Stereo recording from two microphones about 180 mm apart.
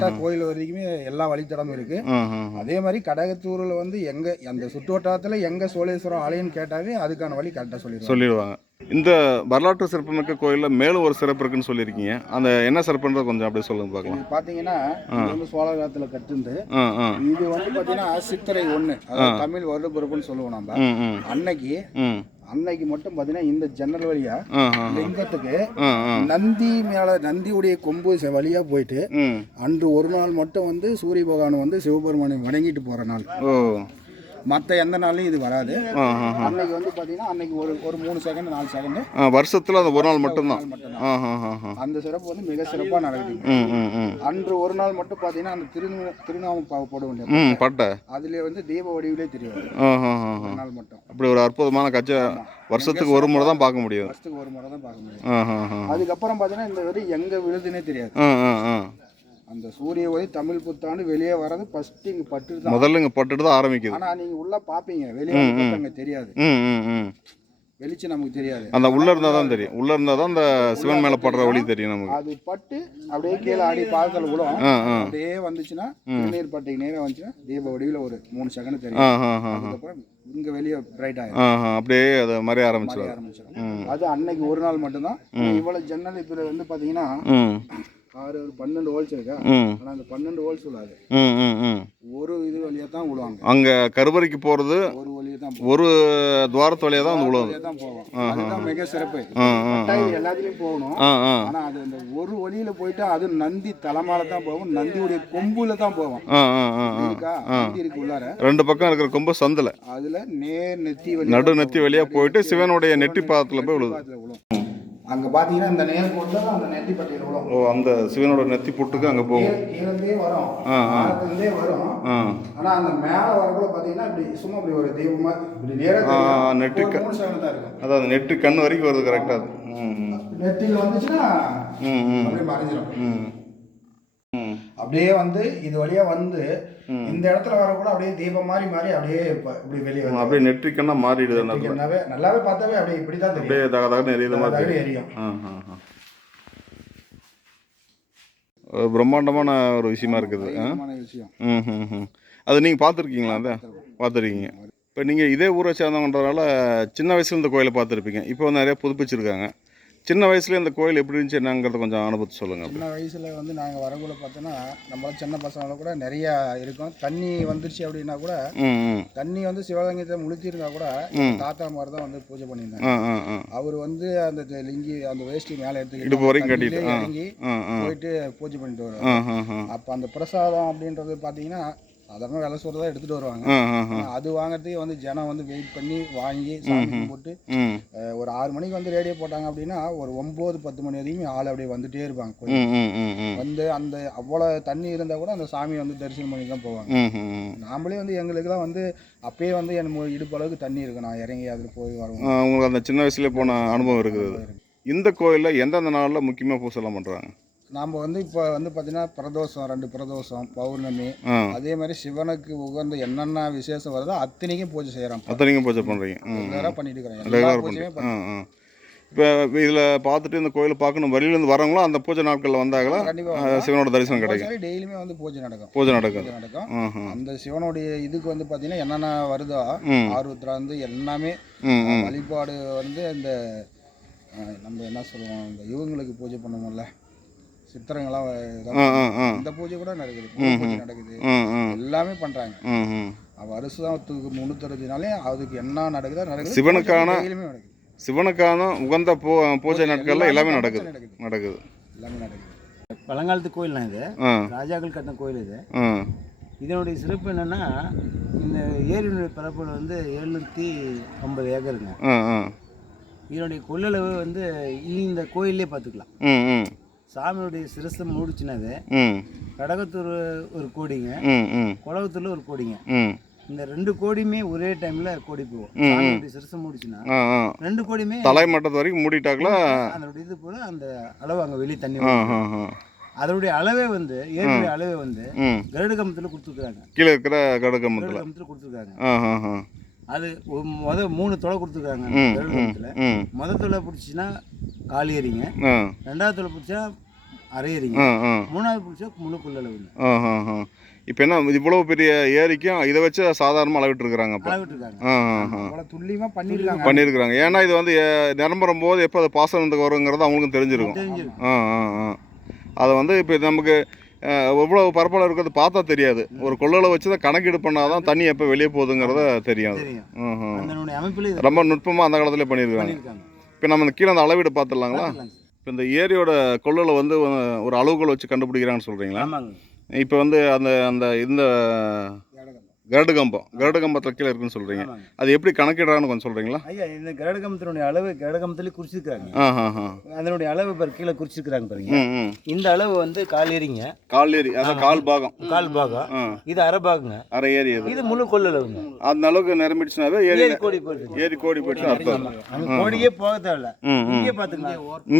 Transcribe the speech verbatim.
கோயில் வரைக்குமே எல்லா வழித்தடமும் இருக்கு. அதே மாதிரி கடகத்தூர்ல வந்து எங்க அந்த சுற்று வட்டாரத்துல எங்க சோழேஸ்வரம் ஆலயம்னு கேட்டாவே அதுக்கான வழி கரெக்டா சொல்லி சொல்லிடுவாங்க. இந்த வரலாற்று சிறப்புமிக்க கோயிலில் மேலும் ஒரு சிறப்பு இருக்குன்னு சொல்லியிருக்கீங்க. அந்த என்ன சிறப்புன்றத கொஞ்சம் அப்படியே சொல்லுங்க பார்க்கலாம். பார்த்தீங்கன்னா வந்து சோழ காலத்தில் கட்டுந்து இது வந்து பார்த்தீங்கன்னா சித்திரை ஒன்று தமிழ் வருட பிறப்புன்னு சொல்லுவோம் நம்ம. அன்னைக்கு அன்னைக்கு மட்டும் பார்த்தீங்கன்னா இந்த ஜன்னல் வழியா லிங்கத்துக்கு நந்தி மேல நந்தியுடைய கொம்பு வழியா போயிட்டு அன்று ஒரு நாள் மட்டும் வந்து சூரிய பகவான் வந்து சிவபெருமானை வணங்கிட்டு போற நாள். மற்ற எந்த நாள்லையும் இது வராது. அன்னைக்கு வந்து பார்த்தீங்கன்னா அன்னைக்கு ஒரு ஒரு மூணு செகண்ட் நாலு செகண்ட் வருஷத்தில் அந்த ஒரு நாள் மட்டும்தான் அந்த சிறப்பு வந்து மிக சிறப்பாக நடக்குது. அன்று ஒரு நாள் மட்டும் பார்த்தீங்கன்னா அந்த திரு திருநாமம் போடுவோம் பட்டை அதுலேயே வந்து தீப வடிவிலே தெரியும். ஒரு நாள் மட்டும் அப்படி ஒரு அற்புதமான காட்சி வருஷத்துக்கு ஒரு முறை தான் பார்க்க முடியும். வருஷத்துக்கு ஒரு முறை தான் பார்க்க முடியும். அதுக்கப்புறம் பார்த்தீங்கன்னா இந்த வரி எங்கே விழுதுன்னே தெரியாது. அந்த சூரிய ஒளி தமிழ் புத்தாண்டு வெளியே வர்றது ஃபர்ஸ்ட் இங்க பட்டு தான் முதல்ல இங்க பட்டுட்டு தான் ஆரம்பிக்குது. ஆனா நீங்க உள்ள பாப்பீங்க வெளியே அங்க தெரியாது. வெளிச்சம் நமக்கு தெரியாது. அந்த உள்ள இருந்தா தான் தெரியும். உள்ள இருந்தா தான் அந்த சிவன் மேல படுற ஒளி தெரியும் நமக்கு. அது பட்டு அப்படியே கீழே ஆடி பாதத்துல விழும். அப்படியே வந்துச்சுன்னா நீர் பட்டைக்கு நேரா வந்துச்சுன்னா தீப வடிவில ஒரு மூணு செகண்ட் தெரியும். அதுக்கப்புறம் இங்க வெளியே பிரைட் ஆயிடும். அப்படியே அது மறைய ஆரம்பிச்சிடும். அது அன்னைக்கு ஒரு நாள் மட்டும்தான். இவ்வளவு ஜன்னல் இப்ப வந்து பாத்தீங்கன்னா ஆறு ஒரு பன்னெண்டு ஹோல்ஸ் இருக்கா. ஆனால் அந்த பன்னெண்டு ஹோல்ஸ் விழாது. ஒரு இது வழியாக தான் விழுவாங்க. அங்கே கருவறைக்கு போகிறது ஒரு வழியாக தான் ஒரு துவாரத்து வழியாக தான் விழுவாங்க தான் போவோம். அதுதான் மிக சிறப்பு. எல்லாத்துலேயும் போகணும். ஆனால் அது அந்த ஒரு வழியில் போயிட்டு அது நந்தி தலைமால தான் போகும். நந்தியுடைய கொம்புல தான் போவோம். இருக்கா நந்தி இருக்கு உள்ளார ரெண்டு பக்கம் இருக்கிற கொம்பு சந்தில் அதில் நேர் நெத்தி வழி நடு நெத்தி வழியாக போயிட்டு சிவனுடைய நெட்டி பாதத்தில் போய் விழுது. அங்க பாத்தீங்கன்னா இந்த நேர் போட்டு அந்த நெத்தி பட்டியல விழும். ஓ அந்த சிவனோட நெத்தி புட்டுக்கு அங்க போகும். கீழே வரும். ஆ வரும். ஆனா அந்த மேல வரக்குள்ள பாத்தீங்கன்னா இப்படி சும்மா இப்படி ஒரு தெய்வமா இப்படி நேரா நெட்டி மூணு செகண்ட் தான் இருக்கும். அதாவது நெட்டி கண் வரைக்கும் வருது கரெக்ட்டா. ம் நெத்தில வந்துச்சுனா ம் ம் அப்படியே மறைஞ்சிரும். ம் அப்படியே வந்து இது வழியா வந்து இந்த இடத்துல வர கூட அப்படியே தீபம் மாதிரி மாதிரி அப்படியே இப்படி வெளியே வந்து அப்படியே நெற்றிக்கன்னா மாறிடுது. நல்லாவே நல்லாவே பார்த்தாவே அப்படியே இப்படி தான் தெரியும். அப்படியே தக தகன்னு எரியுற மாதிரி எரியும். பிரம்மாண்டமான ஒரு விஷயமா இருக்குது. விஷயம் ம் ம் ம் அது நீங்கள் பார்த்துருக்கீங்களா? அதை பார்த்துருக்கீங்க. இப்போ நீங்கள் இதே ஊரை சேர்ந்தவன்றதால சின்ன வயசுல இந்த கோயிலை பார்த்துருப்பீங்க. இப்போ வந்து நிறையா புதுப்பிச்சிருக்காங்க. சின்ன வயசுல இந்த கோயில் எப்படி இருந்துச்சு என்னங்கிறத கொஞ்சம் அனுபவத்தை சொல்லுங்கள். சின்ன வயசில் வந்து நாங்கள் வரக்குள்ள பார்த்தோன்னா நம்மளால சின்ன பசங்களை கூட நிறையா இருக்கும். தண்ணி வந்துருச்சு அப்படின்னா கூட தண்ணி வந்து சிவலிங்கத்தை முழுத்திருந்தா கூட தாத்தா மாதிரி தான் வந்து பூஜை பண்ணியிருந்தாங்க. அவர் வந்து அந்த லிங்கி அந்த வேஷ்டி மேலே எடுத்து வரைக்கும் கட்டிட்டு இறங்கி போயிட்டு பூஜை பண்ணிட்டு வருவாங்க. அப்போ அந்த பிரசாதம் அப்படின்றது பார்த்தீங்கன்னா சாதாரண வெள்ளை சோறு தான் எடுத்துட்டு வருவாங்க. அது வாங்குறதுக்கு வந்து ஜனம் வந்து வெயிட் பண்ணி வாங்கி சாமி போட்டு ஒரு ஆறு மணிக்கு வந்து ரேடியோ போட்டாங்க அப்படின்னா ஒரு ஒன்பது பத்து மணி வரைக்கும் ஆள் அப்படியே வந்துட்டே இருப்பாங்க. வந்து அந்த அவ்வளோ தண்ணி இருந்தால் கூட அந்த சாமியை வந்து தரிசனம் பண்ணி தான் போவாங்க. நாமளே வந்து எங்களுக்குலாம் வந்து அப்பயே வந்து எனக்கு இடுப்பு அளவுக்கு தண்ணி இருக்கு. நான் இறங்கி அதில் போய் வருவோம். உங்களுக்கு அந்த சின்ன வயசுல போன அனுபவம் இருக்குது. இந்த கோயிலில் எந்தெந்த நாளில் முக்கியமாக பூசெல்லாம் பண்ணுறாங்க? நாம் வந்து இப்போ வந்து பார்த்தீங்கன்னா பிரதோஷம், ரெண்டு பிரதோஷம், பௌர்ணமி, அதே மாதிரி சிவனுக்கு உகந்த என்னென்ன விசேஷம் வருதோ அத்தனைக்கும் பூஜை செய்கிறோம். அத்தனைக்கும் பூஜை பண்ணுறீங்க? ரெகுலராக பண்ணிட்டு இருக்கிறேன். இப்போ இதில் பார்த்துட்டு இந்த கோயிலை பார்க்கணும் வழியிலேருந்து வரவங்களும் அந்த பூஜை நாட்களில் வந்தாங்களா கண்டிப்பாக சிவனோட தரிசனம் கிடைக்கும். டெய்லியுமே வந்து பூஜை நடக்கும். பூஜை நடக்கும் நடக்கும் அந்த சிவனுடைய இதுக்கு வந்து பார்த்தீங்கன்னா என்னென்ன வருதோ ஆர்வத்தில் வந்து எல்லாமே வழிபாடு வந்து இந்த நம்ம என்ன சொல்லுவோம், இந்த இவங்களுக்கு பூஜை பண்ணுவோம்ல சித்திரங்களாம் இந்த பூஜை கூட நடக்குது. பூஜை நடக்குது, எல்லாமே பண்றாங்க. வருஷத்துக்கு முன்னூத்தி நாளே அதுக்கு என்ன நடக்குதோ நடக்குது. சிவனுக்கான சிவனுக்கான உகந்த பூ பூஜை நாட்கள்ல எல்லாமே நடக்குது நடக்குது எல்லாமே நடக்குது. பழங்காலத்து கோயில் இது, ராஜாக்கள் கட்டின கோயில் இது. இதனுடைய சிறப்பு என்னன்னா, இந்த ஏரியினுடைய பரப்பளவு வந்து எழுநூத்தி ஐம்பது ஏக்கருங்க. இதனுடைய கொள்ளளவு வந்து இந்த கோயிலே பார்த்துக்கலாம். சாமியுடைய சிரசை மூடிச்சுனாவே கடகத்தூர் ஒரு கோடிங்க, குளவத்தூர்ல ஒரு கோடிங்க. இந்த ரெண்டு கோடியுமே ஒரே டைம்ல கோடி போவோம். சாமியுடைய சிரசை மூடிச்சுன்னா ரெண்டு கோடியுமே தலைமட்டத்து வரைக்கும் மூடிட்டாங்களா அதனுடைய இது போல அந்த அளவு அங்கே வெளியே தண்ணி. அதனுடைய அளவே வந்து ஏரியுடைய அளவே வந்து கருட கம்பத்துல கொடுத்துருக்காங்க. கீழே இருக்கிற கருட கம்பத்துல கொடுத்துருக்காங்க. அது முத மூணு தொலை கொடுத்துருக்காங்க. கருட கம்பத்துல முத தொலை பிடிச்சின்னா காலி ஏறிங்க, ரெண்டாவது தொலை பிடிச்சா அரை ஏறிங்க, மூணாவது பிடிச்சா முழு கொள்ளளவு. இப்போ என்ன இவ்வளவு பெரிய ஏரிக்கும் இதை வச்சு சாதாரணமாக அளவிட்டு இருக்கிறாங்க. துல்லியமாக பண்ணிருக்காங்க பண்ணியிருக்கிறாங்க ஏன்னா இது வந்து நிரம்புறம் போது எப்போ அது பாசனத்துக்கு வருங்கிறது அவங்களுக்கும் தெரிஞ்சிருக்கும். ஆ ஆ ஆ அதை வந்து இப்போ நமக்கு எவ்வளோ பரப்பளவு இருக்கிறது பார்த்தா தெரியாது. ஒரு கொள்ளளவு வச்சு தான் கணக்கீடு பண்ணாதான் தண்ணி எப்போ வெளியே போகுதுங்கிறத தெரியும். ரொம்ப நுட்பமாக அந்த காலத்திலே பண்ணியிருக்காங்க. இப்போ நம்ம இந்த கீழே அந்த அளவீடு பார்த்துடலாங்களா? இப்போ இந்த ஏரியோட கொள்ளளவு வந்து ஒரு அளவுகள் வச்சு கண்டுபிடிக்கிறாங்கன்னு சொல்கிறீங்களா? இப்போ வந்து அந்த அந்த இந்த கருட கம்பம் கருட கம்பத்தில் கீழே இருக்குன்னு சொல்கிறீங்க, அது எப்படி கணக்கிடுறாங்கன்னு கொஞ்சம் சொல்கிறீங்களா? ஐயா, இந்த கருட கம்பத்தினுடைய அளவு கருட கம்பத்துலேயே குறிச்சிருக்காங்க. அதனுடைய அளவு இப்போ கீழே குறிச்சிருக்கிறாங்க பாருங்க. இந்த அளவு வந்து கால் ஏரிங்க, கால் ஏரி அதான் கால் பாகம், கால் பாகம். இது அரை பாகங்க, அரை ஏரி. இது முழு கொள்ளளவுங்க. அந்த அளவுக்கு நிரம்பிடுச்சுனாவே ஏரி கோடி போயிடுச்சு. ஏரி கோடி போயிடுச்சு அர்த்தம். அங்கே கோடியே போக தேவையில்ல, இங்கே பார்த்துங்க.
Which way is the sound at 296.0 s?
25° right (ahead or behind).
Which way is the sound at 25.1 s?
60° right (ahead or behind).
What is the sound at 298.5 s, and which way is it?
Speech, 20° right (ahead or behind).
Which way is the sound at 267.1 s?
20° right (ahead or behind).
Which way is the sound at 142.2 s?
45° left (ahead or behind).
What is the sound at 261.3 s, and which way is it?
Speech, 20° right (ahead or behind).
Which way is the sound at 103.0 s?
5° right (ahead or behind).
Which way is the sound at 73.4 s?
Centre (ahead or behind).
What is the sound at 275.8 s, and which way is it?
A man's voice, 5° right (ahead or behind).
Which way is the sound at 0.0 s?
5° right (ahead or behind).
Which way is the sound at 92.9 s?
Centre (ahead or behind).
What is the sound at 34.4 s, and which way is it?
A man's voice, 90° right.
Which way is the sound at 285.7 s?
25° right (ahead or behind).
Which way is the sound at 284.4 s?
Centre (ahead or behind).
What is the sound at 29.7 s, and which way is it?
Speech, 55° right (ahead or behind).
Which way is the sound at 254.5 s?
25° right (ahead or behind).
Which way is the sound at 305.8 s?
10° left (ahead or behind).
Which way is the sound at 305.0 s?
Centre (ahead or behind).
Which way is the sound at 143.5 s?
10° right (ahead or behind).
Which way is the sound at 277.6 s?
20° right (ahead or behind).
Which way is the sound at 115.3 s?
15° left (ahead or behind).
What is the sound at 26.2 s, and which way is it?
A man's voice, 90° right.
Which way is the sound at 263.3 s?
20° right (ahead or behind).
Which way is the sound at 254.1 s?
Centre (ahead or behind).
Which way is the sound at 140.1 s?
15° right (ahead or behind).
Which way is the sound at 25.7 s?
Centre (ahead or behind).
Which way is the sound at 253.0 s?
20° right (ahead or behind).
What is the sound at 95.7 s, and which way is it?
A man's voice, 5° left (ahead or behind).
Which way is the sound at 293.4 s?
20° right (ahead or behind).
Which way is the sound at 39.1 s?
Centre (ahead or behind).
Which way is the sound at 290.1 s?
20° right (ahead or behind).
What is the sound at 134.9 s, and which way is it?
Speech, 35° left (ahead or behind).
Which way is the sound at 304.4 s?
20° right (ahead or behind).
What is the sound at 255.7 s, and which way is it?
Speech, centre (ahead or behind).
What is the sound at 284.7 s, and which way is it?
Speech, 20° right (ahead or behind).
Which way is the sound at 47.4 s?
Centre (ahead or behind).